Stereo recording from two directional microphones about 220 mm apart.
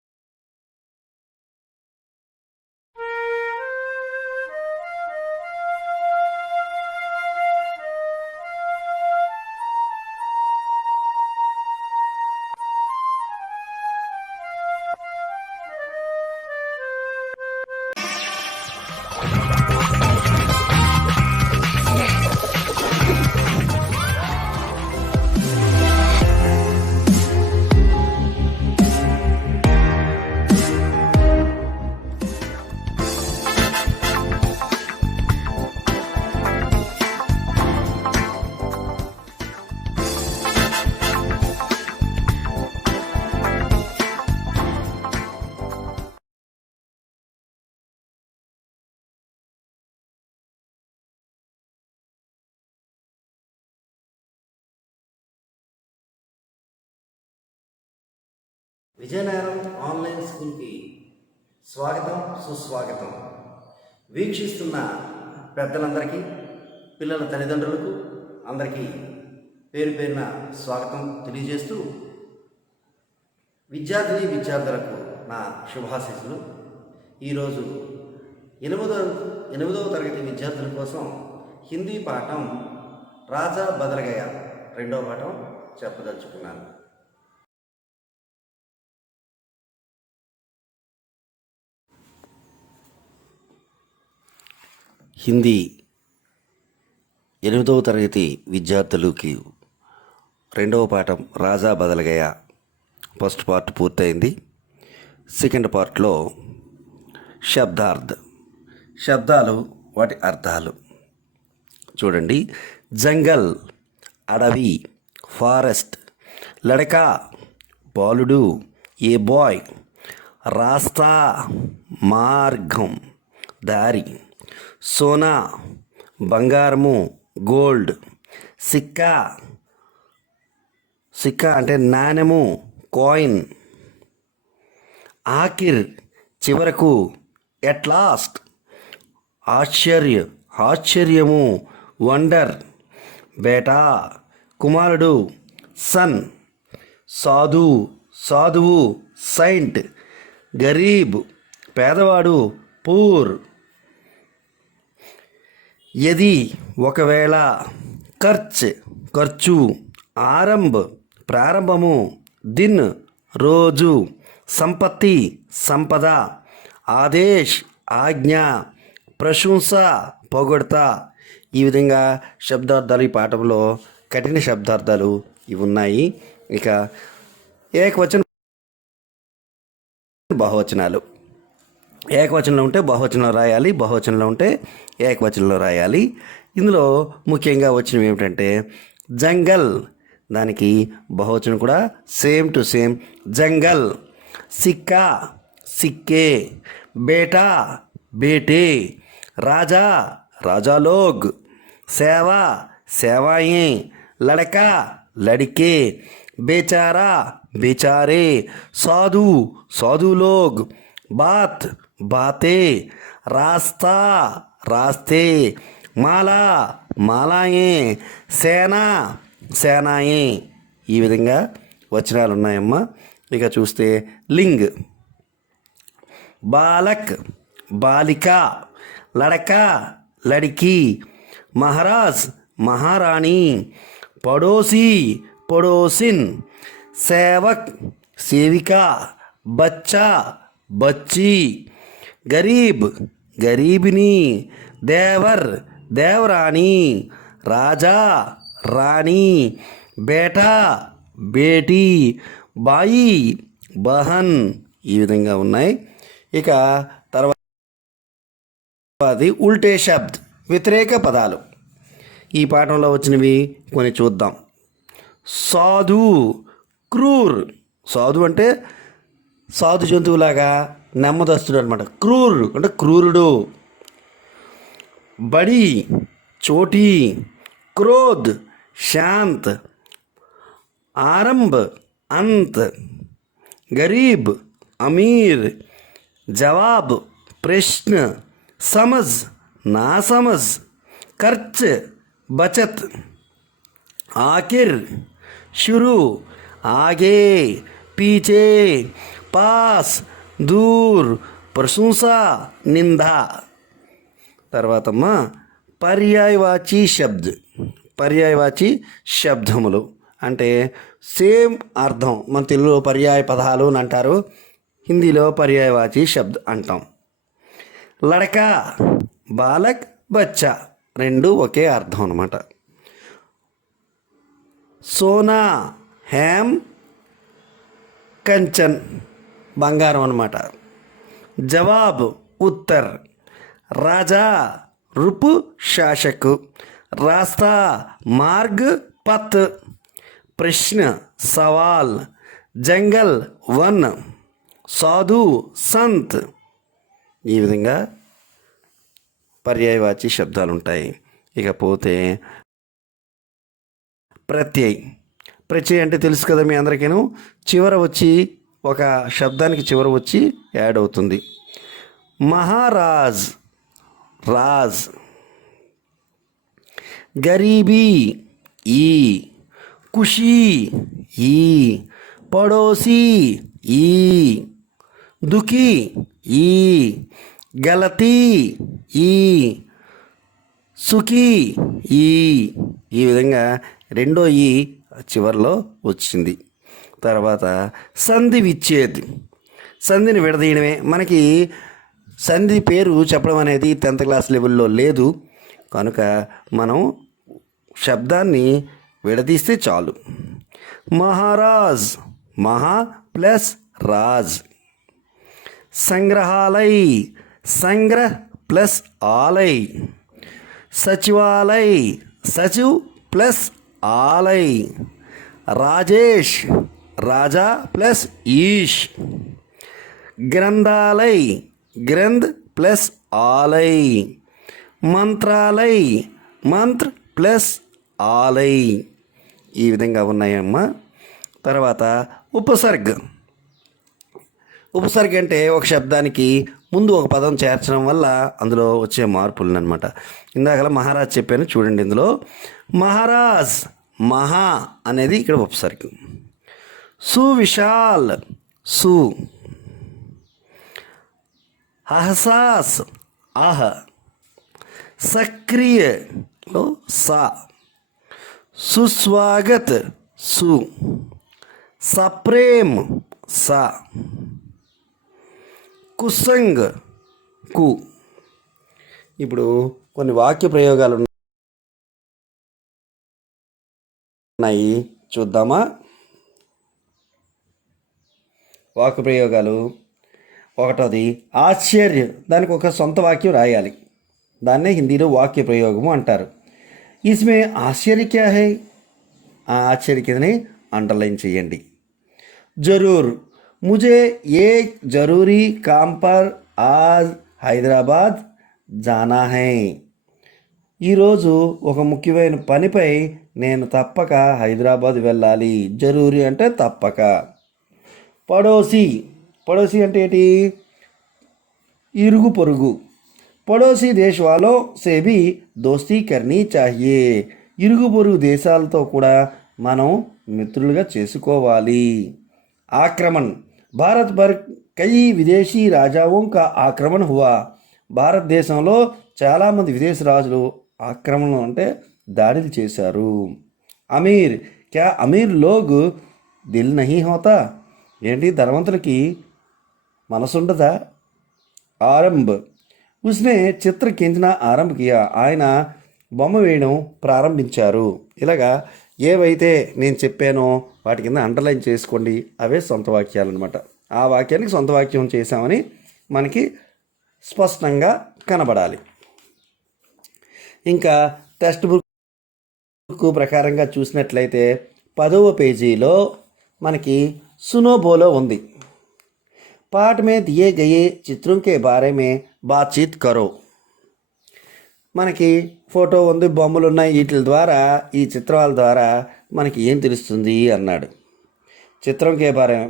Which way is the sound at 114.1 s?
45° right (ahead or behind).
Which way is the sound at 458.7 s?
50° right (ahead or behind).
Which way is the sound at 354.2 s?
45° right (ahead or behind).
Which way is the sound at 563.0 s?
30° right (ahead or behind).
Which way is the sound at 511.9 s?
40° right (ahead or behind).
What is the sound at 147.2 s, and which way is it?
Speech, 50° right (ahead or behind).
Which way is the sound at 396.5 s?
40° right (ahead or behind).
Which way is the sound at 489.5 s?
30° right (ahead or behind).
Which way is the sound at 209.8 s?
45° right (ahead or behind).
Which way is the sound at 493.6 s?
35° right (ahead or behind).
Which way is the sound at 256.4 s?
30° right (ahead or behind).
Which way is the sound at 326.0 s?
40° right (ahead or behind).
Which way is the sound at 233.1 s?
45° right (ahead or behind).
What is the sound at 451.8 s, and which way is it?
Speech, 45° right (ahead or behind).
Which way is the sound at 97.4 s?
35° right (ahead or behind).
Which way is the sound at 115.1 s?
45° right (ahead or behind).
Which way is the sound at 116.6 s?
45° right (ahead or behind).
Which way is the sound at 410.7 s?
45° right (ahead or behind).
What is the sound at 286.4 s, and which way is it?
Speech, 45° right (ahead or behind).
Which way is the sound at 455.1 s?
45° right (ahead or behind).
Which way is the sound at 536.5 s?
35° right (ahead or behind).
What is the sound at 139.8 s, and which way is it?
Speech, 45° right (ahead or behind).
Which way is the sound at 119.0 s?
50° right (ahead or behind).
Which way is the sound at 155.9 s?
40° right (ahead or behind).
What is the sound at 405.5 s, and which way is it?
Speech, 45° right (ahead or behind).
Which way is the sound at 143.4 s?
45° right (ahead or behind).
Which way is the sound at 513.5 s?
35° right (ahead or behind).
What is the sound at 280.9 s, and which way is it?
Speech, 45° right (ahead or behind).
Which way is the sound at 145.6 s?
50° right (ahead or behind).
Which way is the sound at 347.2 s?
40° right (ahead or behind).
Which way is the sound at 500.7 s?
35° right (ahead or behind).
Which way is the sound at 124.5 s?
50° right (ahead or behind).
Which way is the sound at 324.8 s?
45° right (ahead or behind).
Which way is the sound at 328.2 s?
35° right (ahead or behind).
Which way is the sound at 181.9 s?
40° right (ahead or behind).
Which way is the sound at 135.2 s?
45° right (ahead or behind).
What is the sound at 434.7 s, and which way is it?
Speech, 35° right (ahead or behind).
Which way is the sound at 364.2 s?
40° right (ahead or behind).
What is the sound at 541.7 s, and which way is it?
Speech, 35° right (ahead or behind).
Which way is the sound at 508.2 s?
40° right (ahead or behind).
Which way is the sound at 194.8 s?
40° right (ahead or behind).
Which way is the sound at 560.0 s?
30° right (ahead or behind).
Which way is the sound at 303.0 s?
40° right (ahead or behind).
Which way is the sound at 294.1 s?
45° right (ahead or behind).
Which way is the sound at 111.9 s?
50° right (ahead or behind).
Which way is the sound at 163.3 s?
50° right (ahead or behind).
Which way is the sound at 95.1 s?
35° right (ahead or behind).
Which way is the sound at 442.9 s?
45° right (ahead or behind).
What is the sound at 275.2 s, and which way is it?
Speech, 40° right (ahead or behind).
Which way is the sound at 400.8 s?
45° right (ahead or behind).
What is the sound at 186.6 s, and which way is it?
Speech, 45° right (ahead or behind).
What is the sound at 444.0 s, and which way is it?
Speech, 35° right (ahead or behind).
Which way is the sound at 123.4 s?
45° right (ahead or behind).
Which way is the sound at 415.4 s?
40° right (ahead or behind).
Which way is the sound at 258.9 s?
40° right (ahead or behind).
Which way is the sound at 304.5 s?
40° right (ahead or behind).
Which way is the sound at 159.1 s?
50° right (ahead or behind).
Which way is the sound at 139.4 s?
45° right (ahead or behind).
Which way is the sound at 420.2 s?
40° right (ahead or behind).